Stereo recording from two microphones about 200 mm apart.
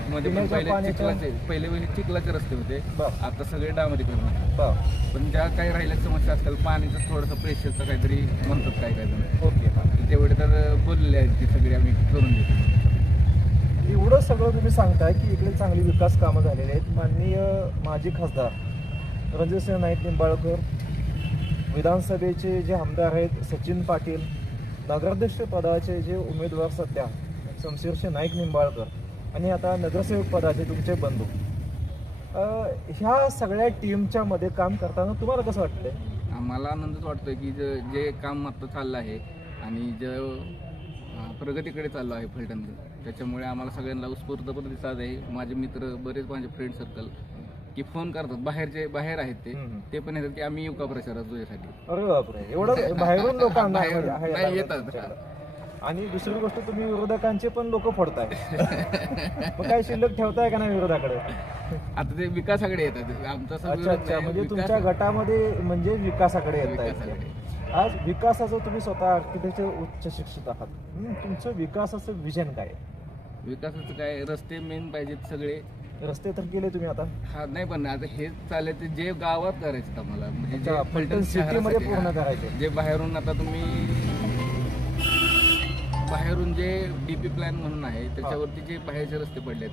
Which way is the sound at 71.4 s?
20° right (ahead or behind).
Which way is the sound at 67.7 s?
15° right (ahead or behind).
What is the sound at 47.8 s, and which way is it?
Speech, centre (ahead or behind).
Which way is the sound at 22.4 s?
15° right (ahead or behind).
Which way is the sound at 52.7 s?
Centre (ahead or behind).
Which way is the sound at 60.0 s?
15° right (ahead or behind).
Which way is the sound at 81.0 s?
Centre (ahead or behind).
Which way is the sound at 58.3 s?
Centre (ahead or behind).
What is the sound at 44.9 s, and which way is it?
Speech, centre (ahead or behind).